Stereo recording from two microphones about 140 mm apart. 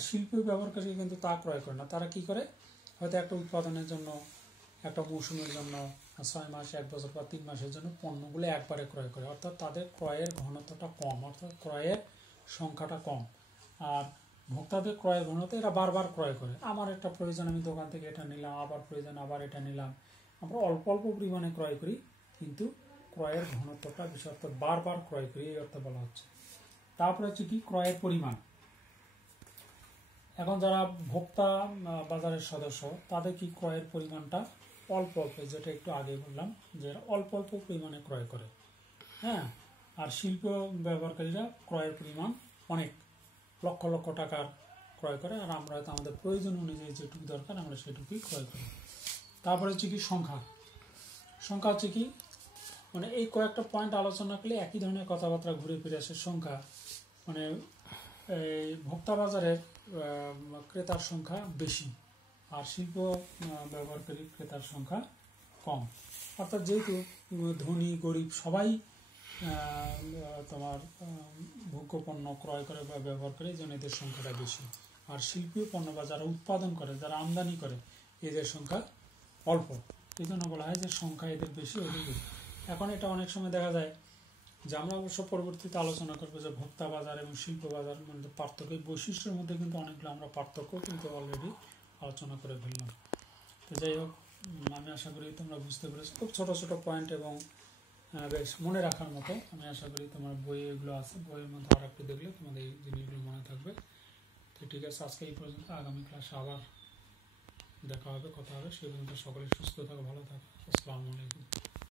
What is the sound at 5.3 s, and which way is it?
Speech, 5° right (ahead or behind).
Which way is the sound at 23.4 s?
20° left (ahead or behind).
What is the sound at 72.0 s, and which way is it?
Speech, 15° left (ahead or behind).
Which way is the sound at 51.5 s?
20° left (ahead or behind).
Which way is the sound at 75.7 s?
20° left (ahead or behind).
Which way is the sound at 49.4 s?
20° left (ahead or behind).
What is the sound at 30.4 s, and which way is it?
Speech, 30° left (ahead or behind).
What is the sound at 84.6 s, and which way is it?
Speech, 30° left (ahead or behind).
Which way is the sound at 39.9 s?
20° left (ahead or behind).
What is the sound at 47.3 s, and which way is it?
A man's voice, 20° left (ahead or behind).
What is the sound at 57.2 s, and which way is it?
A man's voice, 25° left (ahead or behind).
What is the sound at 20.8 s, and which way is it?
Speech, 15° left (ahead or behind).